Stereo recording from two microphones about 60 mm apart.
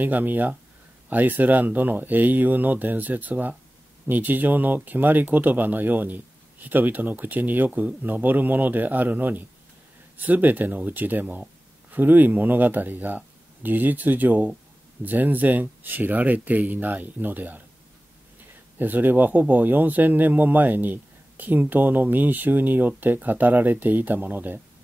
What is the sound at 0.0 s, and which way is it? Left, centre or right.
Speech, right.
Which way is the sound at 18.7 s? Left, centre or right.
Right.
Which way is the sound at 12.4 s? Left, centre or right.
Right.